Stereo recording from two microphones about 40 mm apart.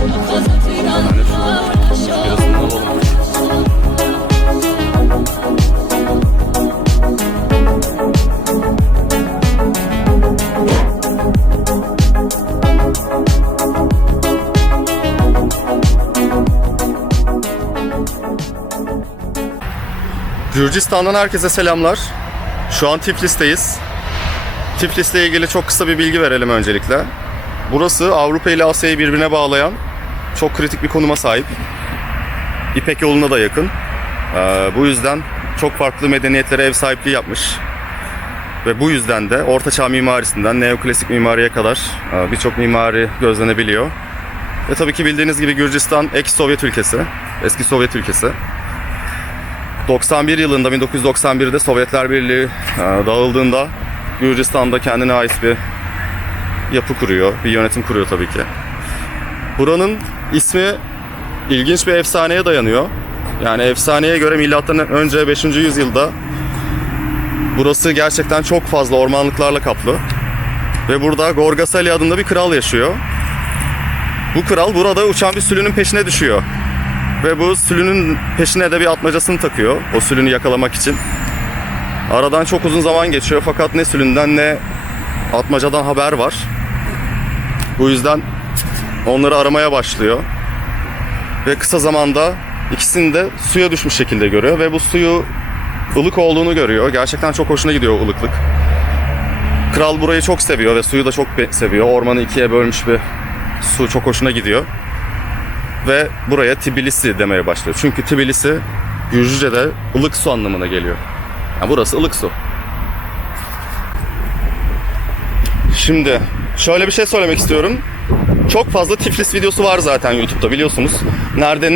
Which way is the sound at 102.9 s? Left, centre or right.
Right.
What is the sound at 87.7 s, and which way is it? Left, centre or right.
Speech, centre.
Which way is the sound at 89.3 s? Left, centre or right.
Centre.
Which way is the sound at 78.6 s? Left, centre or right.
Centre.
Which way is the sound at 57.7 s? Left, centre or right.
Centre.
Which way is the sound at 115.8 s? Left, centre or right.
Right.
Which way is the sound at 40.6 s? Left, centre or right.
Centre.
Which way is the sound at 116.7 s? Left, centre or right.
Right.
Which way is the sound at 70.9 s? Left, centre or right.
Centre.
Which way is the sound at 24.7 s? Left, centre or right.
Centre.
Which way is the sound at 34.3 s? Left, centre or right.
Centre.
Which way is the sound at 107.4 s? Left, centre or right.
Centre.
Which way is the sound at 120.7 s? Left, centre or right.
Right.